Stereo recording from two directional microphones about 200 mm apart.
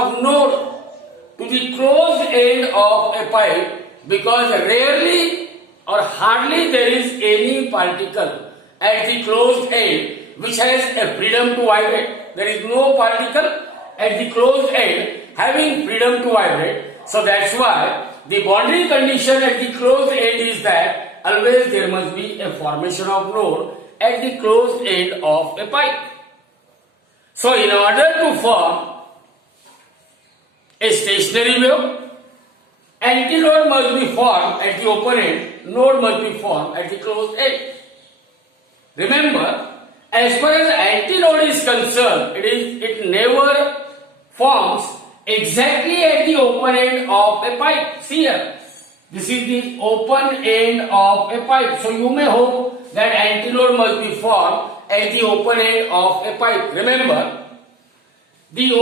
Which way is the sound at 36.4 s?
20° left (ahead or behind).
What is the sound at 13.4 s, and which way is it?
A man's voice, 10° left (ahead or behind).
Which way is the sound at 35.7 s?
5° left (ahead or behind).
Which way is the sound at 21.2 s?
15° left (ahead or behind).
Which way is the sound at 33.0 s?
10° left (ahead or behind).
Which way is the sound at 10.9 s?
10° left (ahead or behind).